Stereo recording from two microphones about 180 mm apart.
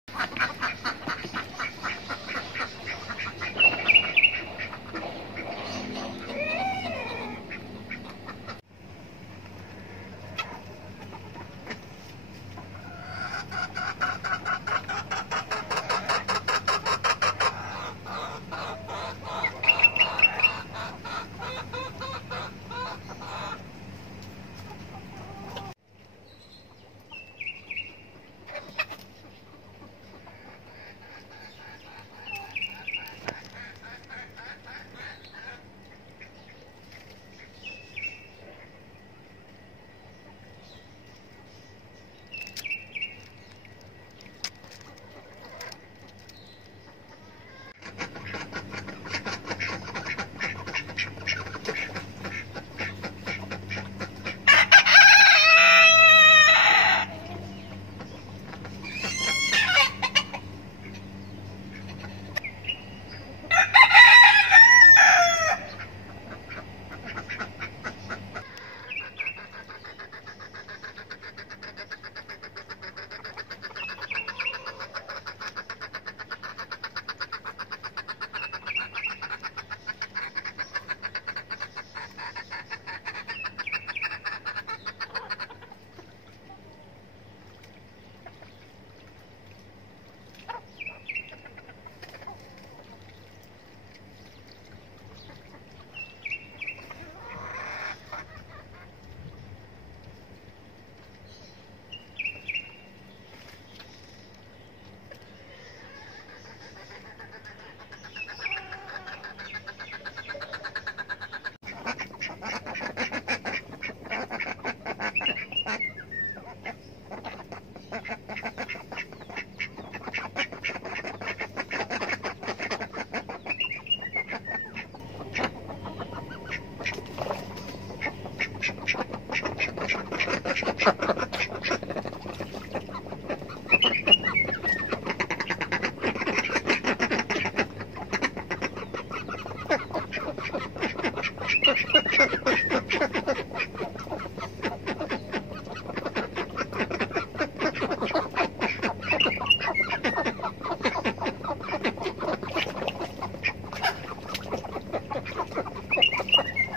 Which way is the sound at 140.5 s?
5° left (ahead or behind).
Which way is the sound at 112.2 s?
20° right (ahead or behind).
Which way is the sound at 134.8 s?
Centre (ahead or behind).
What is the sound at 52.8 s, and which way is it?
Duck, centre (ahead or behind).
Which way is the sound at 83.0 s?
35° left (ahead or behind).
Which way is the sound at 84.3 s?
35° left (ahead or behind).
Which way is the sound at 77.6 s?
20° left (ahead or behind).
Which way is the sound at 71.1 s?
20° left (ahead or behind).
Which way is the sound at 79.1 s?
30° left (ahead or behind).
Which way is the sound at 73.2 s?
25° left (ahead or behind).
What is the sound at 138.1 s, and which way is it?
Bird, centre (ahead or behind).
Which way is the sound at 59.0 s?
Centre (ahead or behind).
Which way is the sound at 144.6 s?
5° left (ahead or behind).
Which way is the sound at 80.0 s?
40° left (ahead or behind).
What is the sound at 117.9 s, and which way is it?
Duck, 15° right (ahead or behind).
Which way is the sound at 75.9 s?
25° left (ahead or behind).